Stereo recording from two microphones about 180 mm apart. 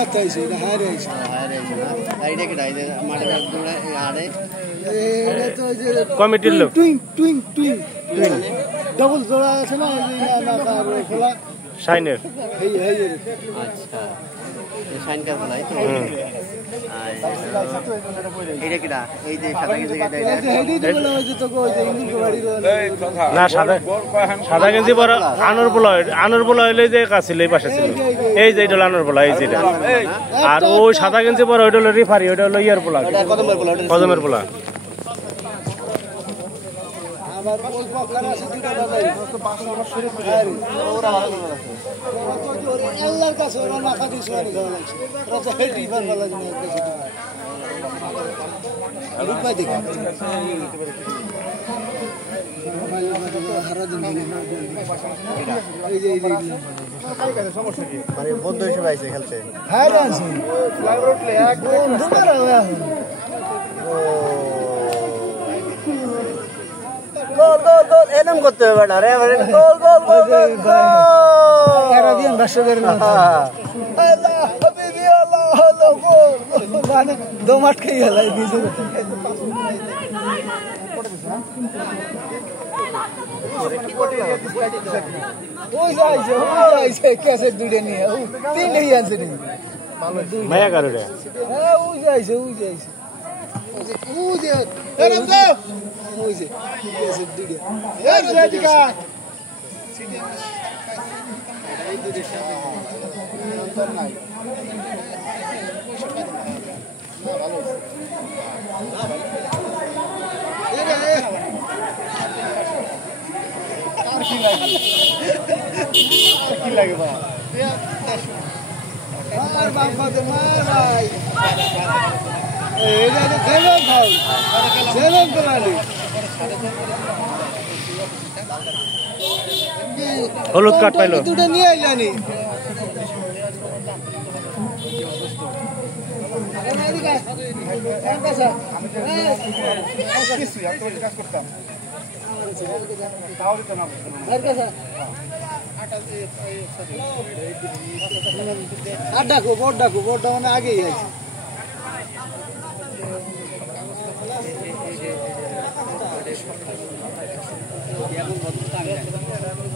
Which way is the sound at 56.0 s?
60° right (ahead or behind).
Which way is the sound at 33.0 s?
35° right (ahead or behind).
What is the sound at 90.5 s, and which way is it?
Speech, 25° left (ahead or behind).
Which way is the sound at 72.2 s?
40° right (ahead or behind).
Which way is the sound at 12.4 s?
40° right (ahead or behind).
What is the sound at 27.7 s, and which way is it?
Speech, 45° right (ahead or behind).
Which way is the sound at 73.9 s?
40° right (ahead or behind).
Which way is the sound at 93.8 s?
60° right (ahead or behind).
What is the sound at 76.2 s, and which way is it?
Speech, 40° right (ahead or behind).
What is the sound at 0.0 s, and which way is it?
Speech, 55° right (ahead or behind).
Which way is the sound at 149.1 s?
55° right (ahead or behind).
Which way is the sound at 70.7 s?
10° right (ahead or behind).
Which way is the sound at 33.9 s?
Centre (ahead or behind).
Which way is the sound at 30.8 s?
5° right (ahead or behind).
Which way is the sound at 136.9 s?
60° right (ahead or behind).